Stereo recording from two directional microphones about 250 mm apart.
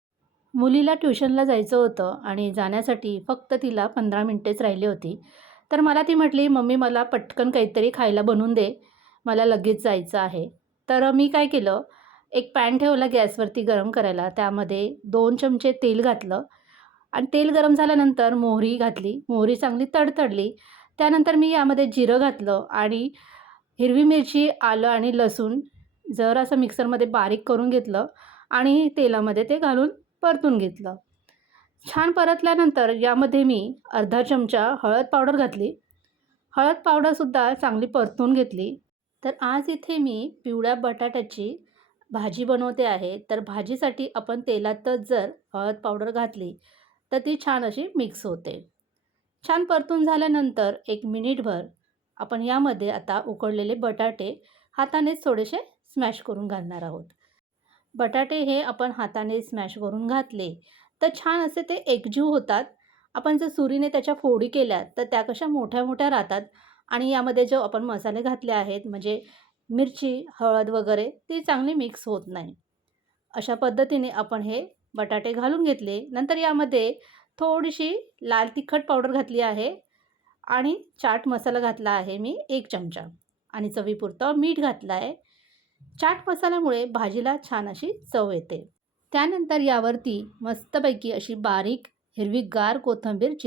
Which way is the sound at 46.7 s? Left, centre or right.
Right.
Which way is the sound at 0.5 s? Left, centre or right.
Right.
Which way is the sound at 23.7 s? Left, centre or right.
Right.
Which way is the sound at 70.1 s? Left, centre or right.
Right.